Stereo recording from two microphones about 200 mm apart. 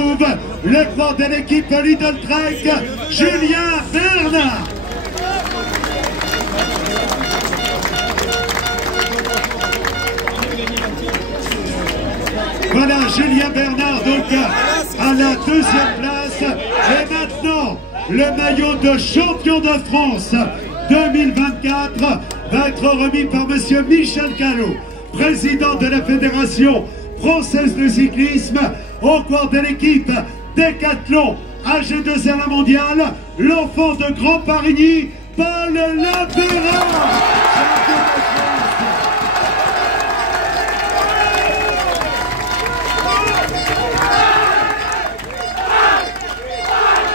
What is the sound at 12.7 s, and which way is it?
Speech, 45° left (ahead or behind).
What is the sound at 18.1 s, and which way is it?
A man's voice, 45° left (ahead or behind).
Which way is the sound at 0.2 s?
45° left (ahead or behind).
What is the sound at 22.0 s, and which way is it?
Speech, 45° left (ahead or behind).